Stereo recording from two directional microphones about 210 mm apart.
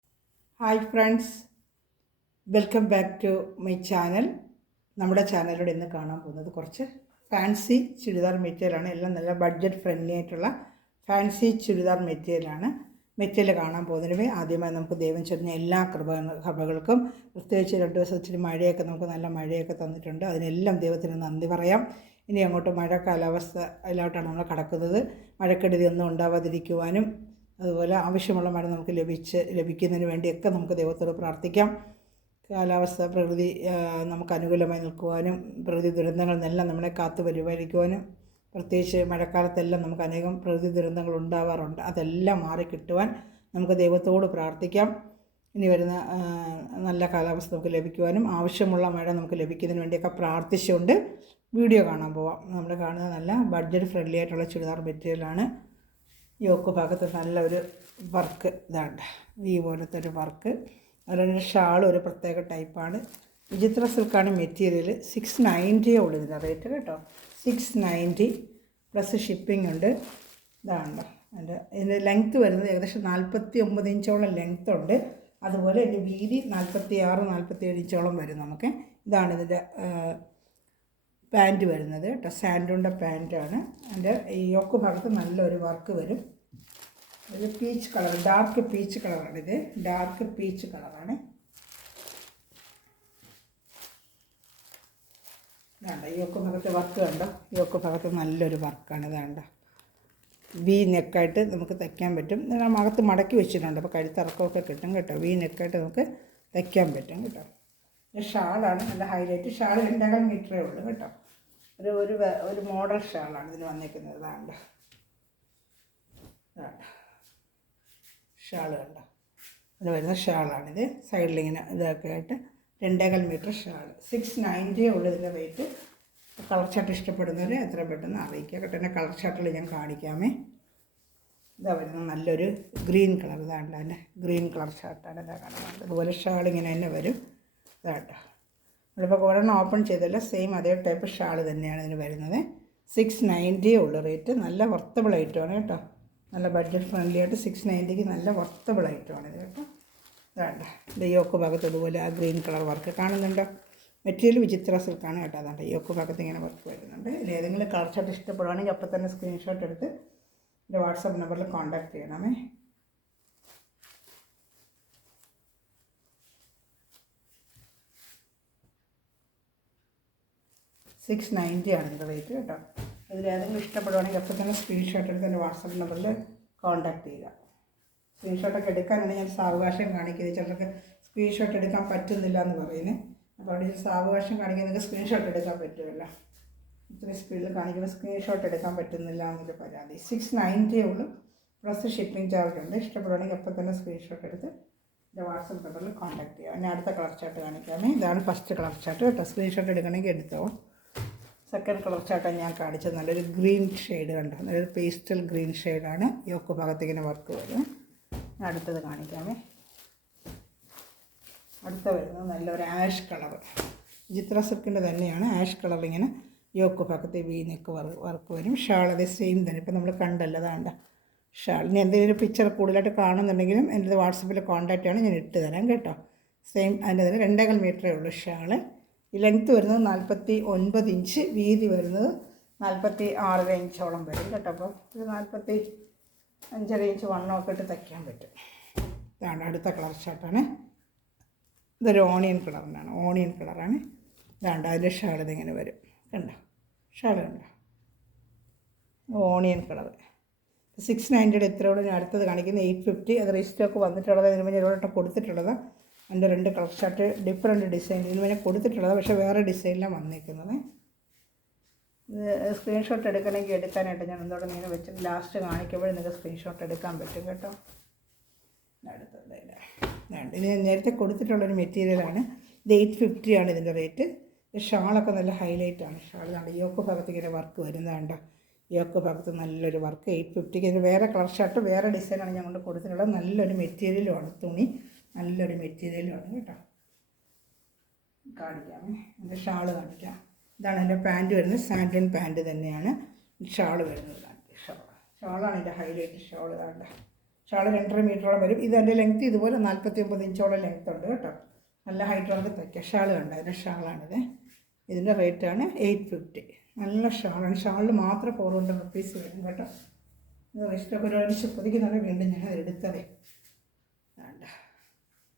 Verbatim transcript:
Hi friends, welcome back to my channel. നമ്മുടെ ചാനലിലൂടെ ഇന്ന് കാണാൻ പോകുന്നത് കുറച്ച് ഫാൻസി ചുരിദാർ മെറ്റീരിയലാണ്. എല്ലാം നല്ല ബഡ്ജറ്റ് ഫ്രണ്ട്ലി ആയിട്ടുള്ള ഫാൻസി ചുരിദാർ മെറ്റീരിയലാണ്. മെറ്റീരിയൽ കാണാൻ പോകുന്നതിന് ആദ്യമായി നമുക്ക് ദൈവം ചൊരിഞ്ഞ എല്ലാ കൃപ കൃപകൾക്കും പ്രത്യേകിച്ച് രണ്ട് ദിവസം ഇച്ചിരി മഴയൊക്കെ നമുക്ക് നല്ല മഴയൊക്കെ തന്നിട്ടുണ്ട്. അതിനെല്ലാം ദൈവത്തിന് നന്ദി പറയാം. ഇനി അങ്ങോട്ട് മഴ കാലാവസ്ഥ അതിലോട്ടാണ് നമ്മൾ കടക്കുന്നത്. മഴക്കെടുതി ഒന്നും ഉണ്ടാവാതിരിക്കുവാനും അതുപോലെ ആവശ്യമുള്ള മഴ നമുക്ക് ലഭിച്ച് ലഭിക്കുന്നതിന് വേണ്ടിയൊക്കെ നമുക്ക് ദൈവത്തോട് പ്രാർത്ഥിക്കാം. കാലാവസ്ഥ പ്രകൃതി നമുക്ക് അനുകൂലമായി നിൽക്കുവാനും പ്രകൃതി ദുരന്തങ്ങളിൽ നിന്നെല്ലാം നമ്മളെ കാത്തു പരിപാലിക്കുവാനും പ്രത്യേകിച്ച് മഴക്കാലത്തെല്ലാം നമുക്ക് അനേകം പ്രകൃതി ദുരന്തങ്ങൾ ഉണ്ടാവാറുണ്ട്. അതെല്ലാം മാറിക്കിട്ടുവാൻ നമുക്ക് ദൈവത്തോട് പ്രാർത്ഥിക്കാം. ഇനി വരുന്ന നല്ല കാലാവസ്ഥ നമുക്ക് ലഭിക്കുവാനും ആവശ്യമുള്ള മഴ നമുക്ക് ലഭിക്കുന്നതിന് വേണ്ടിയൊക്കെ പ്രാർത്ഥിച്ചുകൊണ്ട് വീഡിയോ കാണാൻ പോവാം. നമ്മൾ കാണുന്നത് നല്ല ബഡ്ജറ്റ് ഫ്രണ്ട്ലി ആയിട്ടുള്ള ചുരിദാർ മെറ്റീരിയലാണ്. യോക്ക് ഭാഗത്ത് നല്ലൊരു വർക്ക് ഇതാണ്, ഈ പോലത്തെ ഒരു വർക്ക്. അതുപോലെ ഷാൾ ഒരു പ്രത്യേക ടൈപ്പാണ്. വിചിത്ര സിൽക്കാണ് മെറ്റീരിയൽ. സിക്സ് നയൻറ്റിയേ ഉള്ളൂ ഇതിൻ്റെ റേറ്റ് കേട്ടോ. സിക്സ് നയൻറ്റി പ്ലസ് ഷിപ്പിംഗ് ഉണ്ട്. ഇതാണ് അതിൻ്റെ ഇതിൻ്റെ ലെങ്ത്ത് വരുന്നത് ഏകദേശം നാൽപ്പത്തി ഒമ്പത് ഇഞ്ചോളം ലെങ്ത്ത് ഉണ്ട്. അതുപോലെ ഇതിൻ്റെ വീതി നാൽപ്പത്തി ആറ് നാൽപ്പത്തി ഏഴ് ഇഞ്ചോളം വരും നമുക്ക്. ഇതാണ് ഇതിൻ്റെ പാൻറ്റ് വരുന്നത് കേട്ടോ. സാൻഡോണിൻ്റെ പാൻറ്റാണ്. അതിൻ്റെ ഈ യോക്ക് ഭാഗത്ത് നല്ലൊരു വർക്ക് വരും. ഒരു പീച്ച് കളർ, ഡാർക്ക് പീച്ച് കളറാണ് ഇത്. ഡാർക്ക് പീച്ച് കളറാണ്. ഇതാണ്ട യോക്ക് ഭാഗത്ത് വർക്ക് കണ്ടോ. യോക്ക് ഭാഗത്ത് നല്ലൊരു വർക്കാണ്. ഇതാണ്ട വി നെക്കായിട്ട് നമുക്ക് തയ്ക്കാൻ പറ്റും. അകത്ത് മടക്കി വെച്ചിട്ടുണ്ട്, അപ്പോൾ കഴുത്തിറക്കമൊക്കെ കിട്ടും കേട്ടോ. വി നെക്കായിട്ട് നമുക്ക് തയ്ക്കാൻ പറ്റും കേട്ടോ. ഷാളാണ് നല്ല ഹൈലൈറ്റ്. ഷാൾ രണ്ടേകാൽ മീറ്ററേ ഉള്ളൂ കേട്ടോ. ഒരു ഒരു ഒരു മോഡൽ ഷാളാണ് ഇതിന് വന്നിരിക്കുന്നത്. ഇതാണ്ട് ഇതാണ്ട് ഷാൾ കണ്ടോ. ഇത് വരുന്ന ഷാളാണിത്. സൈഡിലിങ്ങനെ ഇതൊക്കെ ആയിട്ട് രണ്ടേകാൽ മീറ്റർ ഷാൾ. സിക്സ് നയൻറ്റിയേ ഉള്ളൂ ഇതിൻ്റെ റേറ്റ്. കളർ ചാർട്ട് ഇഷ്ടപ്പെടുന്നവർ എത്ര പെട്ടെന്ന് അറിയിക്കുക കേട്ടോ. എൻ്റെ കളർ ചാർട്ടിൽ ഞാൻ കാണിക്കാമേ. ഇതാ വരുന്നത് നല്ലൊരു ഗ്രീൻ കളർ. ഇതാണ്ട് അതിൻ്റെ ഗ്രീൻ കളർ ഷർട്ടാണ് ഇതാ കാണുന്നത്. അതുപോലെ ഷാൾ ഇങ്ങനെ തന്നെ വരും. ഇതാട്ടോ നമ്മളിപ്പോൾ ഒരെണ്ണം ഓപ്പൺ ചെയ്തല്ല, സെയിം അതേ ടൈപ്പ് ഷാൾ തന്നെയാണ് ഇതിന് വരുന്നത്. സിക്സ് നയൻറ്റിയേ ഉള്ളൂ റേറ്റ്. നല്ല വർത്തബിൾ ഐറ്റമാണ് കേട്ടോ. നല്ല ബഡ്ജറ്റ് ഫ്രണ്ട്ലി ആയിട്ട് സിക്സ് നയൻറ്റിക്ക് നല്ല വർത്തബിൾ ഐറ്റമാണ് ഇത് കേട്ടോ. ഇതാണ്ട ഇത് യോക്ക് ഭാഗത്ത് ഇതുപോലെ ആ ഗ്രീൻ കളർ വർക്ക് കാണുന്നുണ്ടോ. മെറ്റീരിയൽ വിചിത്ര സിൽക്കാണ് കേട്ടോ. അതാണ്ട് യോക്ക് ഭാഗത്ത് ഇങ്ങനെ വർക്ക് വരുന്നുണ്ട്. ഇതിൽ ഏതെങ്കിലും കളർ ചാർട്ട് ഇഷ്ടപ്പെടുവാണെങ്കിൽ അപ്പോൾ തന്നെ സ്ക്രീൻഷോട്ട് എടുത്ത് എൻ്റെ വാട്സാപ്പ് നമ്പറിൽ കോൺടാക്റ്റ് ചെയ്യണമേ. സിക്സ് നയൻറ്റി ആണ് ഇതിൻ്റെ റേറ്റ് കേട്ടോ. ഇതിലേതെങ്കിലും ഇഷ്ടപ്പെടുവാണെങ്കിൽ അപ്പോൾ തന്നെ സ്ക്രീൻഷോട്ട് എടുത്ത് എൻ്റെ വാട്സപ്പ് നമ്പറിൽ കോൺടാക്റ്റ് ചെയ്യുക. സ്ക്രീൻഷോട്ടൊക്കെ എടുക്കാനാണ് ഞാൻ സാവകാശം കാണിക്കുന്നത്. ചിലർക്ക് സ്ക്രീൻഷോട്ട് എടുക്കാൻ പറ്റുന്നില്ല എന്ന് പറയുന്നത്. അപ്പോൾ അവിടെ സാവകാശം കാണിക്കാൻ നിങ്ങൾക്ക് സ്ക്രീൻഷോട്ട് എടുക്കാൻ പറ്റുമല്ലോ. ഇത്രയും സ്പീഡിൽ കാണിക്കുമ്പോൾ സ്ക്രീൻഷോട്ട് എടുക്കാൻ പറ്റുന്നില്ല എന്നൊരു പരാതി. സിക്സ് നയൻറ്റിയേ ഉള്ളൂ, പ്ലസ് ഷിപ്പിംഗ് ചാർജ് ഉണ്ട്. ഇഷ്ടപ്പെടുവാണെങ്കിൽ അപ്പോൾ തന്നെ സ്ക്രീൻഷോട്ട് എടുത്ത് എൻ്റെ വാട്സപ്പ് നമ്പറിൽ കോൺടാക്ട് ചെയ്യുക. ഞാൻ അടുത്ത കളർ ചാർട്ട് കാണിക്കാമേ. ഇതാണ് ഫസ്റ്റ് കളർ ചാർട്ട് കേട്ടോ. സ്ക്രീൻഷോട്ട് എടുക്കണമെങ്കിൽ എടുത്തോ. സെക്കൻഡ് കളർ ചാർട്ടാണ് ഞാൻ കാണിച്ചത്. നല്ലൊരു ഗ്രീൻ ഷെയ്ഡ് കണ്ടോ, നല്ലൊരു പേസ്റ്റൽ ഗ്രീൻ ഷെയ്ഡാണ്. യോക്ക് ഭാഗത്തേക്കിങ്ങനെ വർക്ക് വരും. ഞാൻ അടുത്തത് കാണിക്കാമേ. അടുത്ത വരുന്നത് നല്ലൊരു ആഷ് കളർ, ചിത്ര സിൽക്കിൻ്റെ തന്നെയാണ്. ആഷ് കളറിങ്ങനെ യോക്ക് ഭാഗത്തെ വി നെക്ക് വർക്ക് വർക്ക് വരും. ഷാൾ അതേ സെയിം തന്നെ. ഇപ്പോൾ നമ്മൾ കണ്ടല്ലോ, അതാണ്ട ഷാൾ. ഇനി എന്തെങ്കിലും പിക്ചർ കൂടുതലായിട്ട് കാണുന്നുണ്ടെങ്കിലും എൻ്റെ വാട്സപ്പിൽ കോൺടാക്റ്റ് ചെയ്യണം, ഞാൻ ഇട്ട് തരാം കേട്ടോ. സെയിം അതിൻ്റെ തന്നെ രണ്ടേകാൽ മീറ്ററേ ഉള്ളൂ ഷാള്. ഈ ലെങ്ത്ത് വരുന്നത് നാൽപ്പത്തി ഒൻപത് ഇഞ്ച്, വീതി വരുന്നത് നാൽപ്പത്തി ആറര ഇഞ്ചോളം വരും കേട്ടോ. അപ്പോൾ ഒരു നാൽപ്പത്തി അഞ്ചര ഇഞ്ച് വണ്ണമൊക്കെ ഇട്ട് തയ്ക്കാൻ പറ്റും. ഇതാണ് അടുത്ത കളർ ചാർട്ടാണ്. ഇതൊരു ഓണിയൻ കളറിനാണ്, ഓണിയൻ കളറാണ്. ഇതാണ്ട് അതിൻ്റെ ഷാൾ ഇതിങ്ങനെ വരും കണ്ടോ, ഷാൾ കണ്ടോ, ഓണിയൻ കളർ. സിക്സ് നയൻറ്റിയുടെ ഇത്രയോടെ ഞാൻ അടുത്തത് കാണിക്കുന്നത് എയ്റ്റ് ഫിഫ്റ്റി. അത് റീസ്റ്റോക്ക് വന്നിട്ടുള്ളത് ഇതിന് മുന്നേ ഒരുവട്ടം കൊടുത്തിട്ടുള്ളത്. അതിൻ്റെ രണ്ട് കളർ ചാർട്ട് ഡിഫറെൻറ്റ് ഡിസൈൻ ഇതിന് മുന്നേ കൊടുത്തിട്ടുള്ളത്, പക്ഷേ വേറെ ഡിസൈനിലാണ് വന്നിരിക്കുന്നത്. ഇത് സ്ക്രീൻഷോട്ട് എടുക്കണമെങ്കിൽ എടുക്കാനായിട്ട് ഞാൻ എന്തോടെ ഇങ്ങനെ വെച്ച് ലാസ്റ്റ് കാണിക്കുമ്പോൾ നിങ്ങൾക്ക് സ്ക്രീൻഷോട്ട് എടുക്കാൻ പറ്റും കേട്ടോ. അടുത്തതില്ല വേണ്ട, ഇത് ഞാൻ നേരത്തെ കൊടുത്തിട്ടുള്ളൊരു മെറ്റീരിയലാണ്. ഇത് എയ്റ്റ് ഫിഫ്റ്റിയാണ് ഇതിൻ്റെ റേറ്റ്. ഷാളൊക്കെ നല്ല ഹൈലൈറ്റാണ്. ഷാൾ കണ്ട യോക്ക് ഭാഗത്ത് ഇങ്ങനെ വർക്ക് വരുന്നതാണ്ട, യോക്ക് ഭാഗത്ത് നല്ലൊരു വർക്ക്. എയ്റ്റ് ഫിഫ്റ്റിക്ക് ഇതിന് വേറെ കളർ ഷർട്ട് വേറെ ഡിസൈനാണ് ഞാൻ കൊണ്ട് കൊടുത്തിട്ടുള്ളത്. നല്ലൊരു മെറ്റീരിയലുമാണ്, തുണി നല്ലൊരു മെറ്റീരിയലുമാണ് കേട്ടോ. കാണിക്കാമേ, എൻ്റെ ഷാൾ കാണിക്കാം. ഇതാണ് എൻ്റെ പാൻറ്റ് വരുന്നത്, സാൻഡൺ പാൻറ്റ് തന്നെയാണ് ഷാൾ വരുന്നത്. ഷാൾ ഷാളാണ് എൻ്റെ ഹൈലൈറ്റ്. ഷാൾ വേണ്ട, ഷാൾ രണ്ടര മീറ്ററോളം വരും. ഇത് എൻ്റെ ലെങ്ത്ത് ഇതുപോലെ നാൽപ്പത്തി ഒമ്പത് ഇഞ്ചോളം ലെങ്ത്ത് ഉണ്ട് കേട്ടോ. നല്ല ഹൈറ്റോളൊക്കെ തയ്ക്കുക. ഷാൾ കണ്ട, അതിൻ്റെ ഷാളാണിത്. ഇതിൻ്റെ റേറ്റാണ് എയ്റ്റ് ഫിഫ്റ്റി. നല്ല ഷാളാണ്. ഷാളിൽ മാത്രം ഫോർ ഹൺഡ്രഡ് റുപ്പീസ് വരും കേട്ടോ. ഇത് ഇഷ്ടമൊക്കെ ഒരു അഞ്ച് പൊതിക്കുന്നുണ്ട്. വീണ്ടും ഞാൻ എടുത്തതേ വേണ്ട.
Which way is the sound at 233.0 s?
5° right (ahead or behind).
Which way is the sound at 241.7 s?
30° right (ahead or behind).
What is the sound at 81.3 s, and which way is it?
Speech, 40° right (ahead or behind).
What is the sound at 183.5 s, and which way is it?
Speech, 45° right (ahead or behind).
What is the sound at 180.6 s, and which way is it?
Speech, 45° right (ahead or behind).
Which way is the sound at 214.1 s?
40° right (ahead or behind).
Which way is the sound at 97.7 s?
25° right (ahead or behind).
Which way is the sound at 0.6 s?
25° right (ahead or behind).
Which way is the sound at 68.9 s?
30° right (ahead or behind).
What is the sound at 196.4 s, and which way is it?
Speech, 25° right (ahead or behind).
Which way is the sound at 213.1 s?
30° right (ahead or behind).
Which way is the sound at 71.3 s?
35° right (ahead or behind).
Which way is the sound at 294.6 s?
10° right (ahead or behind).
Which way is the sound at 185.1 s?
35° right (ahead or behind).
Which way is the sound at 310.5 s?
45° right (ahead or behind).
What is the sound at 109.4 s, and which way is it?
Speech, 35° right (ahead or behind).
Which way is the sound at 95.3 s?
30° right (ahead or behind).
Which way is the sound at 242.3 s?
45° right (ahead or behind).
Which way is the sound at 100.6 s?
35° right (ahead or behind).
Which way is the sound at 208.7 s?
10° left (ahead or behind).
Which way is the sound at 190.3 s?
35° right (ahead or behind).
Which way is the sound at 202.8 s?
30° right (ahead or behind).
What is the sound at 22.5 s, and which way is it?
Speech, 30° right (ahead or behind).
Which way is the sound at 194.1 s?
30° right (ahead or behind).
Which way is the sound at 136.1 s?
35° right (ahead or behind).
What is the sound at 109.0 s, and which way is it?
A woman's voice, 10° right (ahead or behind).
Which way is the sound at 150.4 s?
35° right (ahead or behind).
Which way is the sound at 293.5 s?
45° right (ahead or behind).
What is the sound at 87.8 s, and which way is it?
Speech, 35° right (ahead or behind).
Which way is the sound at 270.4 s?
40° right (ahead or behind).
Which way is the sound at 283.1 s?
30° right (ahead or behind).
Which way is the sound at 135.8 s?
20° right (ahead or behind).